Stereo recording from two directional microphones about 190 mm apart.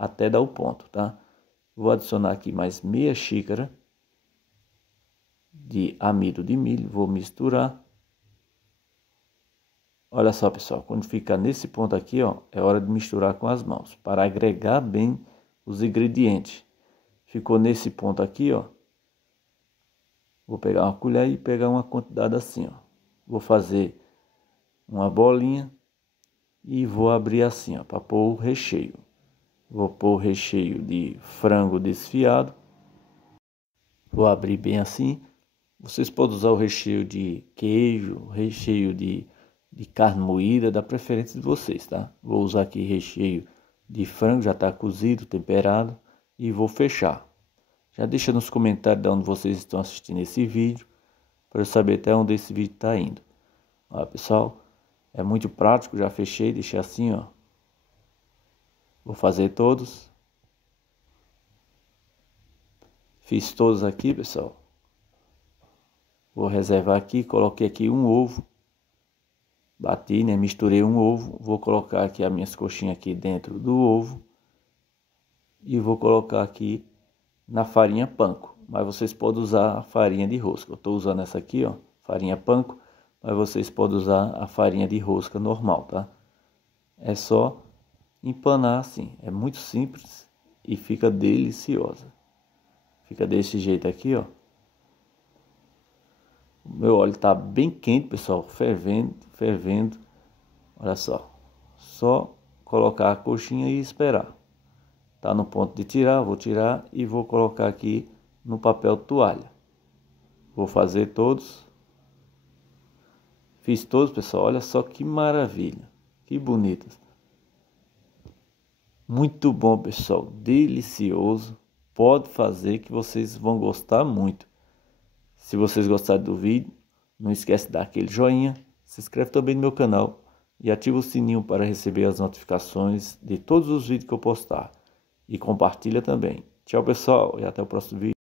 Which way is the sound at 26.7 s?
30° left (ahead or behind).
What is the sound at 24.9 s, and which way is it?
Speech, 25° left (ahead or behind).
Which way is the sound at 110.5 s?
30° left (ahead or behind).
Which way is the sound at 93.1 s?
30° left (ahead or behind).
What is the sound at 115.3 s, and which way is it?
Speech, 25° left (ahead or behind).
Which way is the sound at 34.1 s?
40° left (ahead or behind).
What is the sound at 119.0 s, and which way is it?
Speech, 25° left (ahead or behind).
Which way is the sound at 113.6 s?
25° left (ahead or behind).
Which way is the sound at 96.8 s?
30° left (ahead or behind).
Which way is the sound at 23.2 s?
25° left (ahead or behind).